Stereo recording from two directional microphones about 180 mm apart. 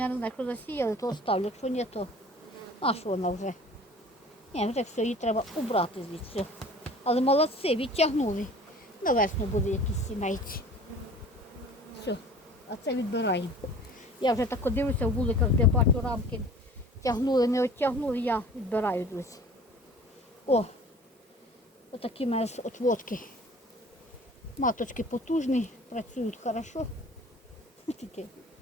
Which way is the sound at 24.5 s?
45° left (ahead or behind).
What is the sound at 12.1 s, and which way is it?
Speech, 75° left (ahead or behind).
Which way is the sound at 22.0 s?
30° left (ahead or behind).